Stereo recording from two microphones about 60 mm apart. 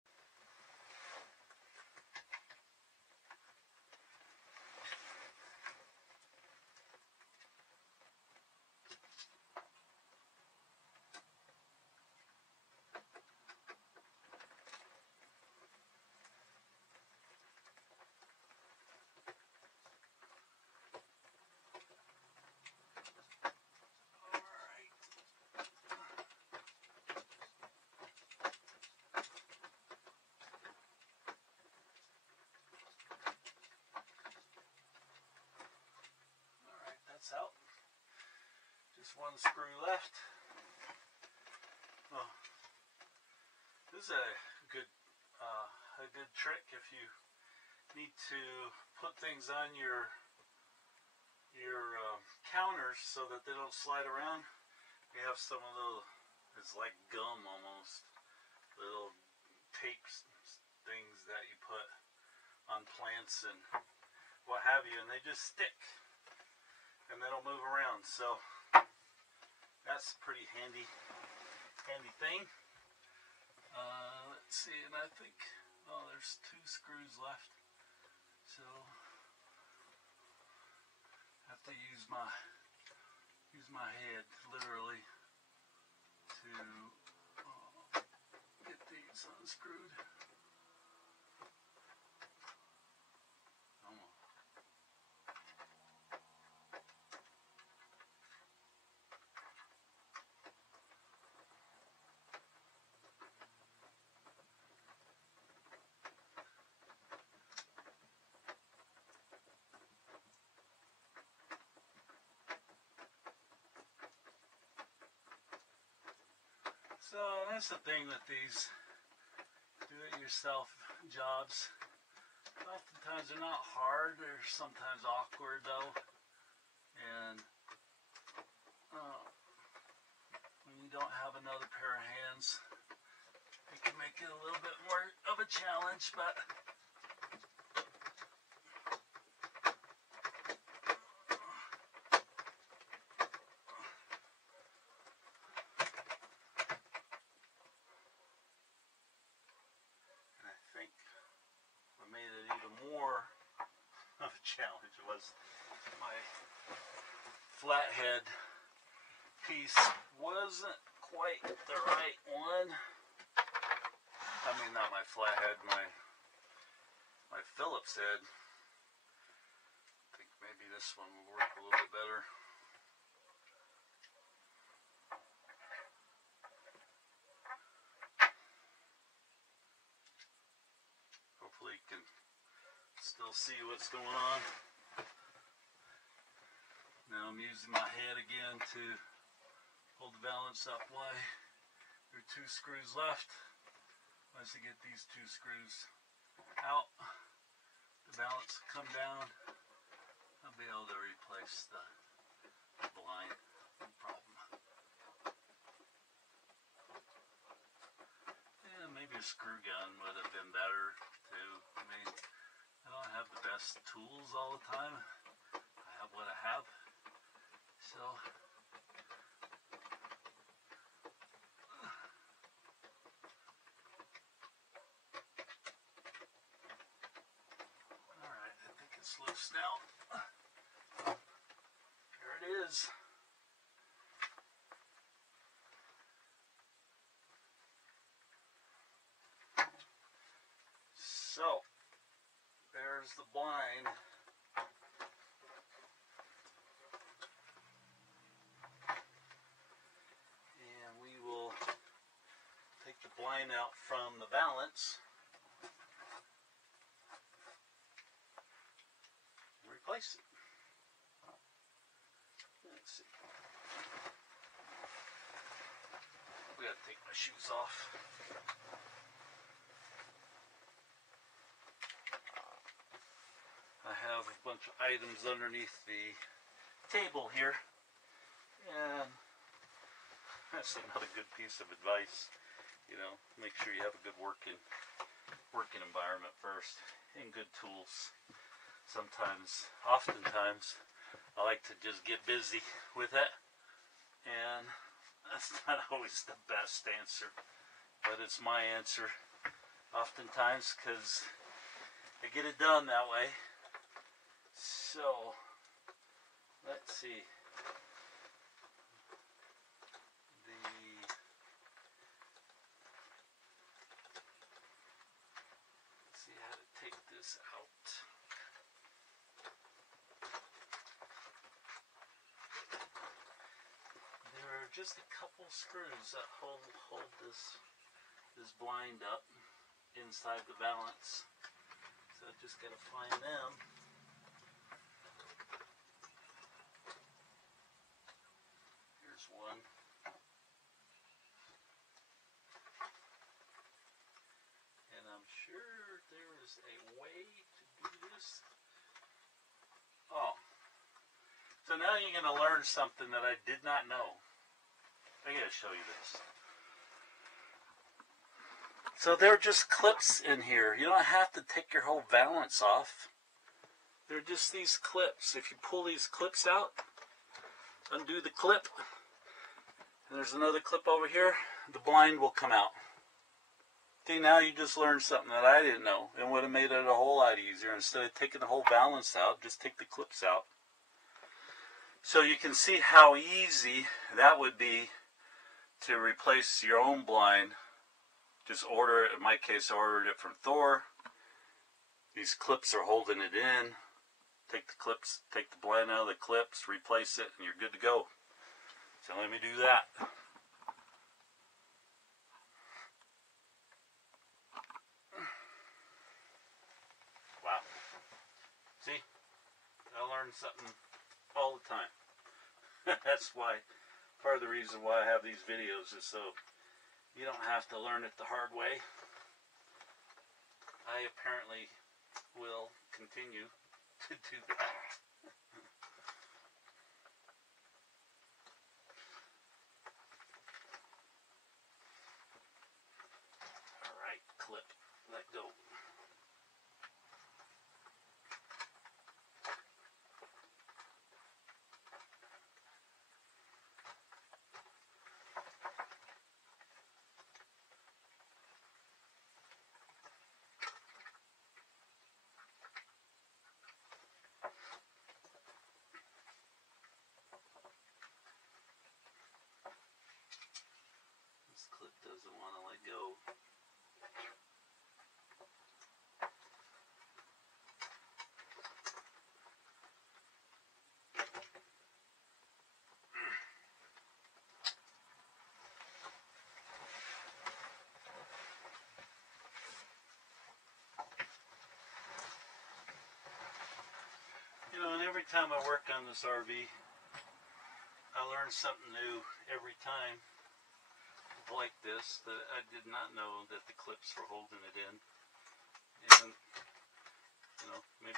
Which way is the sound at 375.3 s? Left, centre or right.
Left.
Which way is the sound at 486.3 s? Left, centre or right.
Left.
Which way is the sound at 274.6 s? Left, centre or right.
Left.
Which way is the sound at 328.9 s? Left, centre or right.
Left.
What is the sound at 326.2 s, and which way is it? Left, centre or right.
Speech, left.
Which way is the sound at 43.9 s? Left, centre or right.
Left.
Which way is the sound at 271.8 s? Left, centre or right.
Left.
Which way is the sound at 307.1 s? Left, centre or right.
Left.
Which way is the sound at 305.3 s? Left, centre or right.
Left.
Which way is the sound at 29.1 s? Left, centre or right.
Left.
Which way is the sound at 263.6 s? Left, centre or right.
Left.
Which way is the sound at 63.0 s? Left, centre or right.
Left.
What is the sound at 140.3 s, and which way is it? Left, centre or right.
Patter, left.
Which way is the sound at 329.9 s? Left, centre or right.
Left.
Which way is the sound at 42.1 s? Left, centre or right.
Left.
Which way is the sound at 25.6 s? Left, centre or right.
Left.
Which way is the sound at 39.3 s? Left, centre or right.
Left.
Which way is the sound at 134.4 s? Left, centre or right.
Left.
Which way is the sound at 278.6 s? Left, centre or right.
Left.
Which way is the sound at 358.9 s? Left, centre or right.
Left.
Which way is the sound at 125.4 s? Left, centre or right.
Left.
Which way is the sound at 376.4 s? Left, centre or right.
Left.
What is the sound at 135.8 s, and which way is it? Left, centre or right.
Speech, left.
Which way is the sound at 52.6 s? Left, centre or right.
Left.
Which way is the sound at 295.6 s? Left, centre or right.
Left.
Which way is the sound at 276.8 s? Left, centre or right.
Left.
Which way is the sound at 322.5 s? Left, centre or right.
Left.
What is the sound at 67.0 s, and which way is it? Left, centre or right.
Speech, left.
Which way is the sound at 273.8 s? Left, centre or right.
Left.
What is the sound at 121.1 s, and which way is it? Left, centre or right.
Speech, left.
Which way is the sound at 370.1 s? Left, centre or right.
Left.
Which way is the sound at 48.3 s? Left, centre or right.
Left.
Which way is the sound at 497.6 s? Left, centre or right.
Left.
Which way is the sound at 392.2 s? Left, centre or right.
Left.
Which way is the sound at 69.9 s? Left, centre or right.
Left.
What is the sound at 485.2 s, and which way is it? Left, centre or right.
Speech, left.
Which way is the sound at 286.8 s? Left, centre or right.
Left.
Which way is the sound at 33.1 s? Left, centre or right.
Left.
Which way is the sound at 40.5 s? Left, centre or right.
Left.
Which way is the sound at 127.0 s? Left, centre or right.
Left.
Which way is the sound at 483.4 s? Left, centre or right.
Left.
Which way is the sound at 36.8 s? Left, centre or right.
Left.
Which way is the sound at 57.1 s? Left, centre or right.
Left.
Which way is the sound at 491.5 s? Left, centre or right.
Left.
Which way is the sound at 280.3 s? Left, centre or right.
Left.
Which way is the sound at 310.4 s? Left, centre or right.
Left.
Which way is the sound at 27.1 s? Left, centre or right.
Left.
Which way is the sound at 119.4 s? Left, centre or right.
Left.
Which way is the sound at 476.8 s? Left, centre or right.
Left.